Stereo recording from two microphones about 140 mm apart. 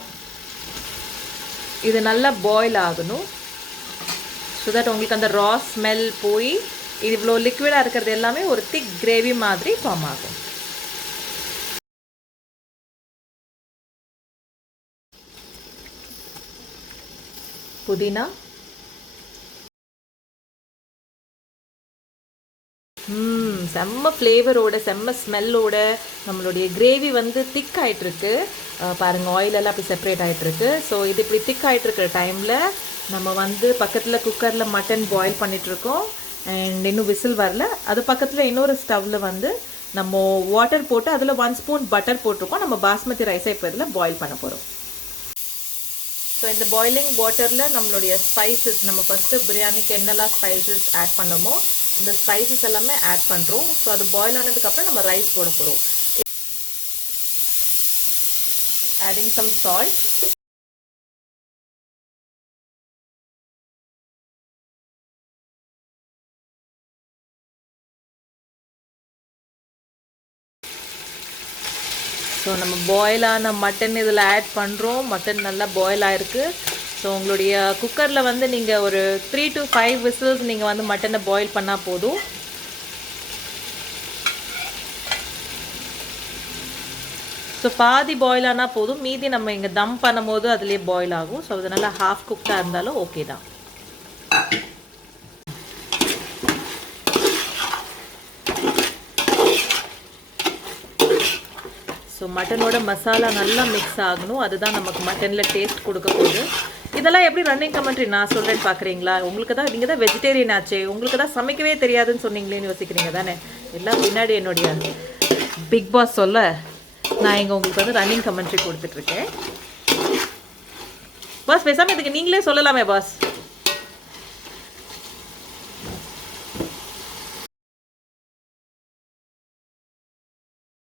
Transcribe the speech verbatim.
இது நல்லா பாயில் ஆகணும். ஸோ தட் உங்களுக்கு அந்த ரா ஸ்மெல் போய் இது இவ்வளோ லிக்விடாக இருக்கிறது எல்லாமே ஒரு திக் கிரேவி மாதிரி ஃபார்ம் ஆகும். புதினா, ம் செம்ம ஃப்ளேவரோட செம்ம ஸ்மெல்லோட நம்மளுடைய கிரேவி வந்து திக் ஆகிட்டுருக்கு. பாருங்கள், ஆயிலெல்லாம் அப்படி செப்பரேட் ஆகிட்டுருக்கு. ஸோ இது இப்படி திக் ஆகிட்டுருக்கிற டைமில் நம்ம வந்து பக்கத்தில் குக்கரில் மட்டன் பாயில் பண்ணிகிட்ருக்கோம். அண்ட் இன்னும் விசில் வரல. அது பக்கத்தில் இன்னொரு ஸ்டவ்வில் வந்து நம்ம வாட்டர் போட்டு அதில் ஒன் ஸ்பூன் பட்டர் போட்டிருக்கோம். நம்ம பாஸ்மதி ரைஸை இப்போ இதில் பாயில் பண்ண போகிறோம். ஸோ இந்த பாயிலிங் வாட்டரில் நம்மளுடைய ஸ்பைசஸ், நம்ம ஃபஸ்ட்டு பிரியாணிக்கு என்னெல்லாம் ஸ்பைசஸ் ஆட் பண்ணோமோ இந்த ஸ்பைசஸ் எல்லாமே ஆட் பண்ணுறோம். ஸோ அது பாயில் ஆனதுக்கப்புறம் நம்ம ரைஸ் போட போகிறோம். ஆடிங் சம் சால்ட், ஸோ நம்ம பாயிலான மட்டன் இதில் ஆட் பண்ணுறோம். மட்டன் நல்லா பாயில் ஆகிருக்கு. ஸோ உங்களுடைய குக்கரில் வந்து நீங்கள் ஒரு த்ரீ டு ஃபைவ் விசில்ஸ் நீங்கள் வந்து மட்டனை பாயில் பண்ணால் போதும். ஸோ பாதி பாயில் ஆனால் போதும். மீதி நம்ம இங்கே தம் பண்ணும் போது அதுலேயே பாயில் ஆகும். ஸோ அது நல்லா ஹாஃப் குக்டாக இருந்தாலும் ஓகே தான். ஸோ மட்டனோட மசாலா நல்லா மிக்ஸ் ஆகணும். அதுதான் நமக்கு மட்டனில் டேஸ்ட் கொடுக்க போகுது. இதெல்லாம் எப்படி ரன்னிங் கமெண்ட்ரி நான் சொல்கிறேன்னு பார்க்குறீங்களா? உங்களுக்கு தான், நீங்கள் தான் வெஜிடேரியன் ஆச்சே, உங்களுக்கு தான் சமைக்கவே தெரியாதுன்னு சொன்னீங்களேன்னு யோசிக்கிறீங்க தானே? எல்லாம் பின்னாடி என்னுடைய பிக் பாஸ் சொல்ல நான் இங்கே உங்களுக்கு வந்து ரன்னிங் கமெண்ட்ரி கொடுத்துட்ருக்கேன். பாஸ் பேசாமல் இதுக்கு நீங்களே சொல்லலாமே பாஸ்.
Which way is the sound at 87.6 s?
Centre (ahead or behind).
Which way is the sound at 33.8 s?
25° left (ahead or behind).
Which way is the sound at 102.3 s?
10° right (ahead or behind).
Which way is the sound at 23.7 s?
25° left (ahead or behind).